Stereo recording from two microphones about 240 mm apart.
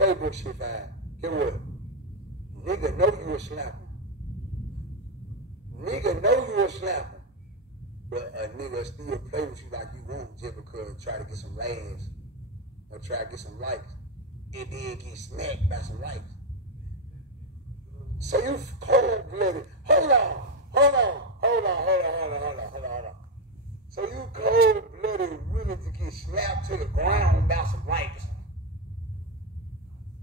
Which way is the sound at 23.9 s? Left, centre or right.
Right.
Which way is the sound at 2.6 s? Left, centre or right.
Right.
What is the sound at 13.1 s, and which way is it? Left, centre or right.
A man's voice, right.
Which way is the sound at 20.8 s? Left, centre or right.
Right.